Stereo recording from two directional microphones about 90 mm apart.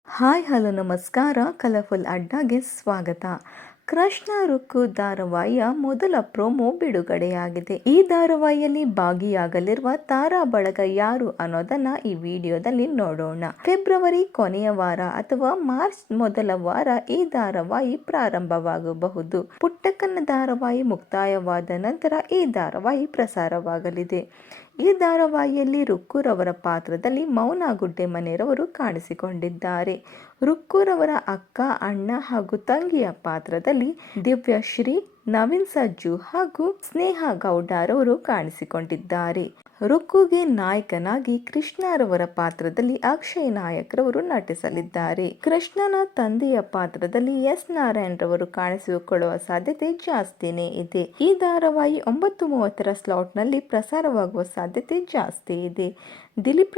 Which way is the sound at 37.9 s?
40° left (ahead or behind).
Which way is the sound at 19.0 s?
30° left (ahead or behind).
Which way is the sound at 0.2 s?
30° left (ahead or behind).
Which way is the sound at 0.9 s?
35° left (ahead or behind).